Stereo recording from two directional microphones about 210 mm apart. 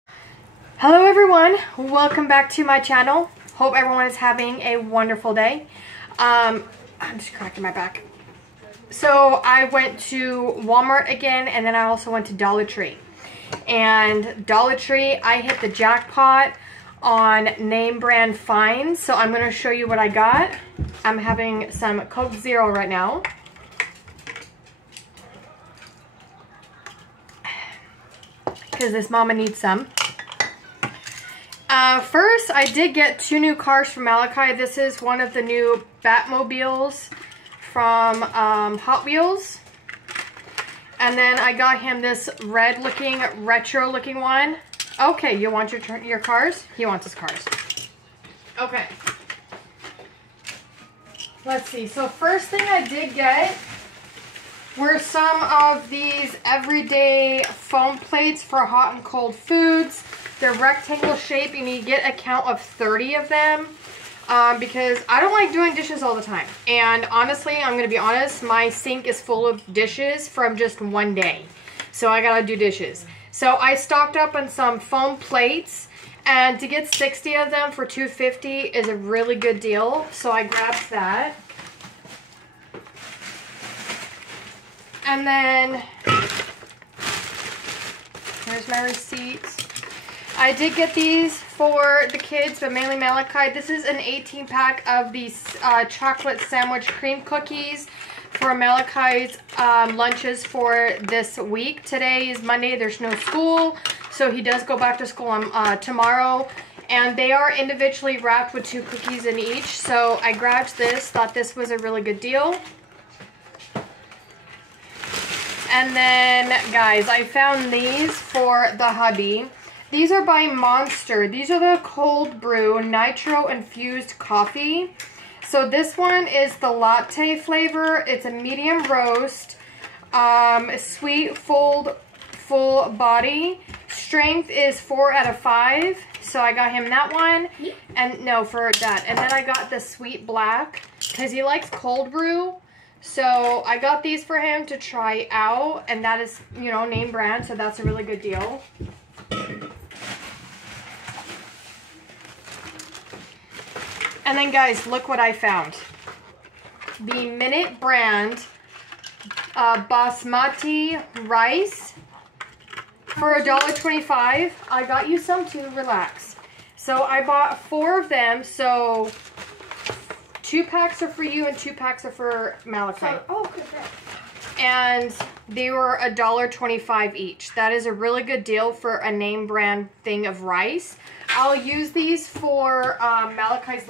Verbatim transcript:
Hello everyone, welcome back to my channel. Hope everyone is having a wonderful day. Um, I'm just cracking my back. So I went to Walmart again, and then I also went to Dollar Tree. And Dollar Tree, I hit the jackpot on name brand finds. So I'm going to show you what I got. I'm having some Coke Zero right now. Because this mama needs some. Uh, first, I did get two new cars from Malachi. This is one of the new Batmobiles from um, Hot Wheels. And then I got him this red looking, retro looking one. Okay, you want your, your cars? He wants his cars. Okay. Let's see. So first thing I did get were some of these everyday foam plates for hot and cold foods. They're rectangle shape, and you get a count of thirty of them um, because I don't like doing dishes all the time. And honestly, I'm going to be honest, my sink is full of dishes from just one day. So I got to do dishes. So I stocked up on some foam plates, and to get sixty of them for two fifty is a really good deal. So I grabbed that. And then, here's my receipts. I did get these for the kids, but mainly Malachi. This is an eighteen pack of these uh, chocolate sandwich cream cookies for Malachi's um, lunches for this week. Today is Monday. There's no school, so he does go back to school on, uh, tomorrow. And they are individually wrapped with two cookies in each. So I grabbed this, thought this was a really good deal. And then, guys, I found these for the hubby. These are by Monster. These are the cold brew nitro infused coffee. So this one is the latte flavor. It's a medium roast, um, sweet, full, full body. Strength is four out of five. So I got him that one, and no, for that. And then I got the sweet black because he likes cold brew. So I got these for him to try out, and that is, you know, name brand. So that's a really good deal. And then, guys, look what I found. The Minute brand uh, basmati rice for a dollar twenty-five. I got you some too, relax. So I bought four of them. So two packs are for you and two packs are for Malachi. So, oh, good. And they were a dollar twenty-five each. That is a really good deal for a name brand thing of rice. I'll use these for um, Malachi's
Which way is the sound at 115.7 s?
Centre (ahead or behind).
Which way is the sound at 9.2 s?
10° left (ahead or behind).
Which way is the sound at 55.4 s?
15° left (ahead or behind).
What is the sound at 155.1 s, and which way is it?
Speech, 5° right (ahead or behind).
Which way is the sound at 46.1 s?
10° left (ahead or behind).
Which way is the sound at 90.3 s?
5° left (ahead or behind).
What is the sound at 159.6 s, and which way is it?
A woman's voice, 5° left (ahead or behind).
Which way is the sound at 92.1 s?
5° left (ahead or behind).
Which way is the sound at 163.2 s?
5° left (ahead or behind).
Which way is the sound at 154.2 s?
5° left (ahead or behind).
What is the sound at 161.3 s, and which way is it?
Speech, 5° left (ahead or behind).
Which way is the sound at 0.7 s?
10° left (ahead or behind).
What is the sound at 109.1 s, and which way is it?
Speech, 20° right (ahead or behind).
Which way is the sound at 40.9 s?
10° left (ahead or behind).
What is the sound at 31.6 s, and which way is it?
Speech, 5° left (ahead or behind).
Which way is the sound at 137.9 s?
10° left (ahead or behind).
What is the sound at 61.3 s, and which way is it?
A woman's voice, centre (ahead or behind).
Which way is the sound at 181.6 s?
15° left (ahead or behind).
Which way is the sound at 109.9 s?
Centre (ahead or behind).